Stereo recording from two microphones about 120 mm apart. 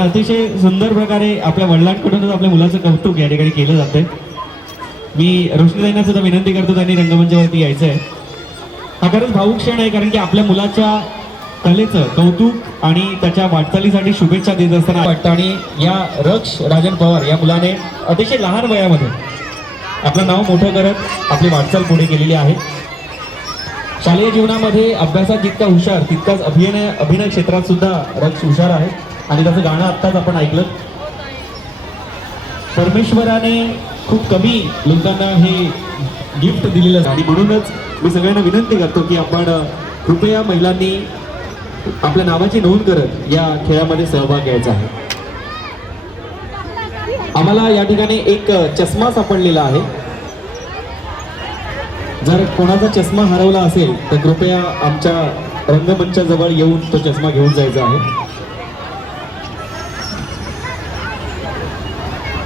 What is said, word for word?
अतिशय सुंदर प्रकारे आपल्या वडिलांकडूनच आपल्या मुलाचं कौतुक या ठिकाणी केलं जातंय. मी रोशनीताईंना सुद्धा विनंती करतो त्यांनी रंगमंचावरती यायचं आहे. हा खरंच भावूक क्षण आहे, कारण की आपल्या मुलाच्या कलेचं कौतुक आणि त्याच्या वाटचालीसाठी शुभेच्छा देत असताना वाटतं. आणि या रक्ष राजन पवार या मुलाने अतिशय लहान वयामध्ये आपलं नाव मोठं करत आपली वाटचाल पुढे केलेली आहे. शालेय जीवनामध्ये अभ्यासात जितका हुशार तितकाच अभिनय अभिनय क्षेत्रात सुद्धा रक्ष हुशार आहे. आणि त्याचं गाणं आत्ताच आपण ऐकलं. परमेश्वराने खूप कमी लोकांना हे गिफ्ट दिलेलं आहे आणि म्हणूनच मी सगळ्यांना विनंती करतो की आपण कृपया महिलांनी आपल्या नावाची नोंद करत या खेळामध्ये सहभाग घ्यायचा आहे. आम्हाला या ठिकाणी एक चष्मा सापडलेला आहे. जर कोणाचा चष्मा हरवला असेल तर कृपया आमच्या रंगमंचाजवळ येऊन तो चष्मा घेऊन जायचा आहे.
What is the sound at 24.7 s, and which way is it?
Speech, 45° left (ahead or behind).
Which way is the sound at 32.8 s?
40° left (ahead or behind).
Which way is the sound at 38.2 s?
25° left (ahead or behind).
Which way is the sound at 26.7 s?
45° left (ahead or behind).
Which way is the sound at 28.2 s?
25° left (ahead or behind).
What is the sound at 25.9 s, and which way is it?
Speech, 25° left (ahead or behind).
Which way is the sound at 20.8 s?
5° right (ahead or behind).